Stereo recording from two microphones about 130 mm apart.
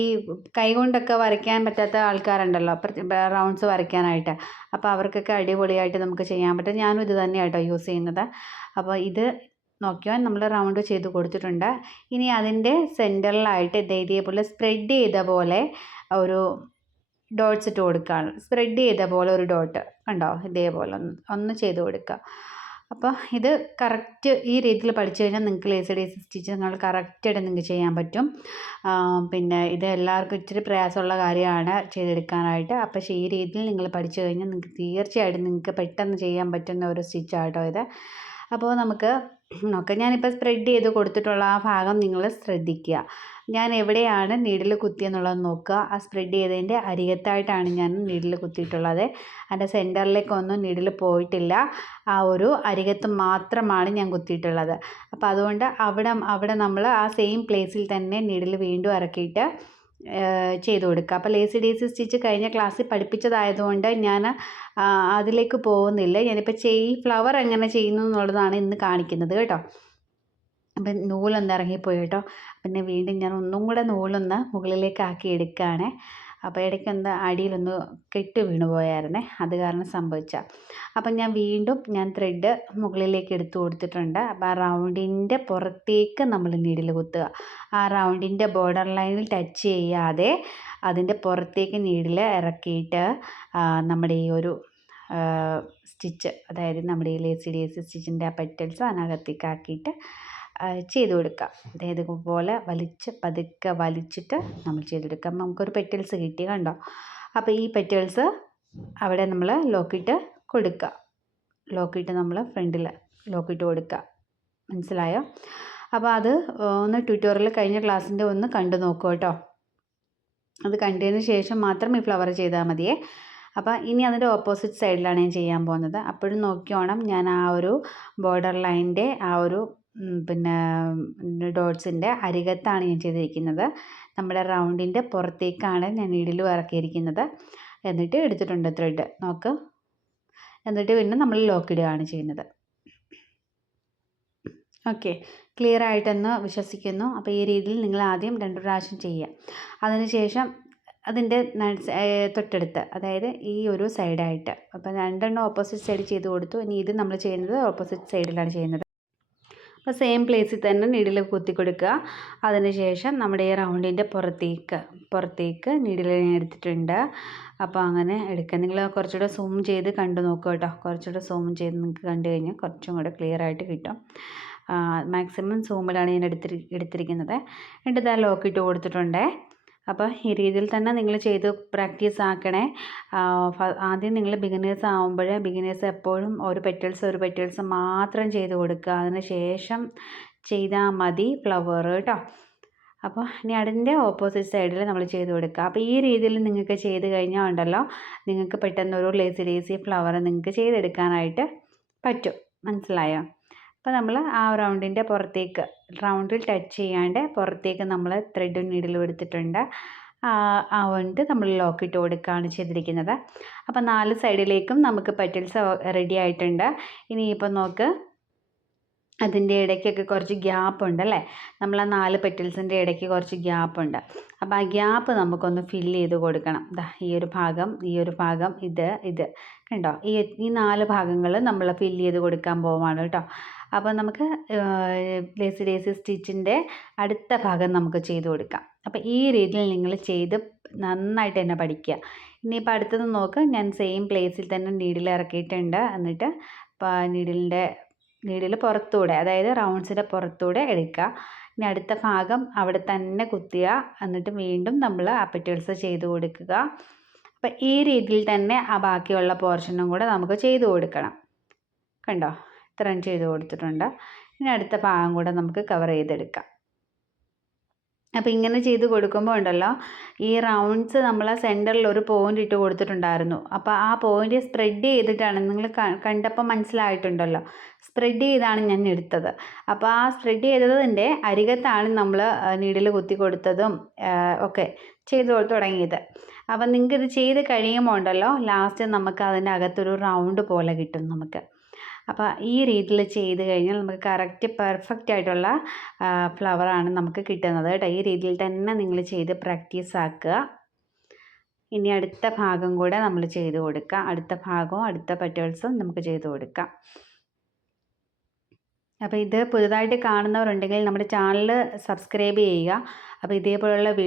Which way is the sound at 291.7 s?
10° left (ahead or behind).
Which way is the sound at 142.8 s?
45° right (ahead or behind).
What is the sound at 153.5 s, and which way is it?
A woman's voice, 20° left (ahead or behind).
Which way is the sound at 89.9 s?
15° left (ahead or behind).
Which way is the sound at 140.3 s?
20° left (ahead or behind).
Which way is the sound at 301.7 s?
10° left (ahead or behind).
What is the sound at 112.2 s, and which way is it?
A woman's voice, 15° left (ahead or behind).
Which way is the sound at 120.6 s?
15° left (ahead or behind).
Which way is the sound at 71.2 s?
20° left (ahead or behind).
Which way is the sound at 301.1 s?
15° left (ahead or behind).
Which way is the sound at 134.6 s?
10° left (ahead or behind).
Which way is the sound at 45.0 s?
20° left (ahead or behind).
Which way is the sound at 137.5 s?
20° left (ahead or behind).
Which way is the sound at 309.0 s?
15° left (ahead or behind).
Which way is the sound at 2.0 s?
Centre (ahead or behind).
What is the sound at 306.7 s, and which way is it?
Speech, 20° left (ahead or behind).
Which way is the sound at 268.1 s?
15° left (ahead or behind).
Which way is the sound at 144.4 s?
20° left (ahead or behind).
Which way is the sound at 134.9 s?
20° left (ahead or behind).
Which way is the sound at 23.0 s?
15° left (ahead or behind).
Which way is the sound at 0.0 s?
20° left (ahead or behind).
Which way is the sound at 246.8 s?
10° left (ahead or behind).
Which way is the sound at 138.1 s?
20° left (ahead or behind).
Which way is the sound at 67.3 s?
15° left (ahead or behind).